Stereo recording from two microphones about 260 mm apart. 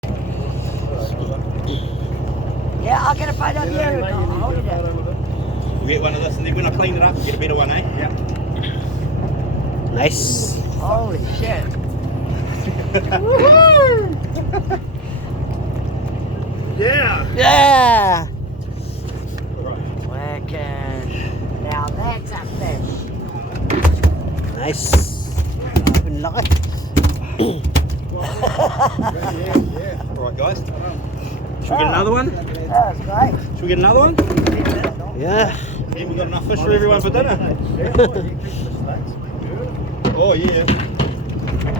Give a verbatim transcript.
Yeah, I'll get a photo of you. I'll hold it up. We'll get one of this and then when I clean it up, get a better one, eh? Yeah. Nice. Holy shit. Woohoo! Yeah! Yeah! Wicked. Now that's a fish. Nice. Open light. Yeah, yeah, yeah. Alright guys. Should we get another one? That's great. Should we get another one? Yeah. Yeah, we've got enough fish for everyone for dinner. Oh yeah.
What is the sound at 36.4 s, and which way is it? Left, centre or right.
Speech, left.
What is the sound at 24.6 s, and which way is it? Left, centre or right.
Speech, left.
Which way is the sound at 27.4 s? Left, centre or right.
Left.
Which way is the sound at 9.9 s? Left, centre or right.
Left.